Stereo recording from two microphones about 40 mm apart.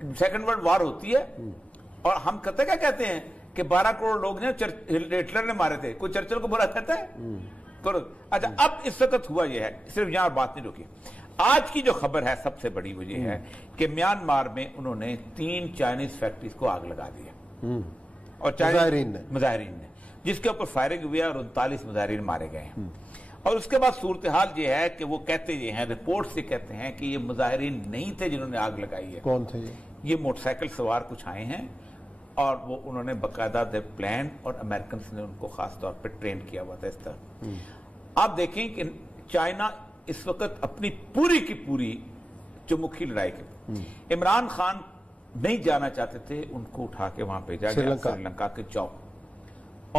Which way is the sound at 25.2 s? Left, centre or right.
Left.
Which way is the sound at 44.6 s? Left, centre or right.
Centre.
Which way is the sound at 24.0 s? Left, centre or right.
Left.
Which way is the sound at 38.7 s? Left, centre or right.
Left.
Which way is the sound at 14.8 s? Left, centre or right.
Left.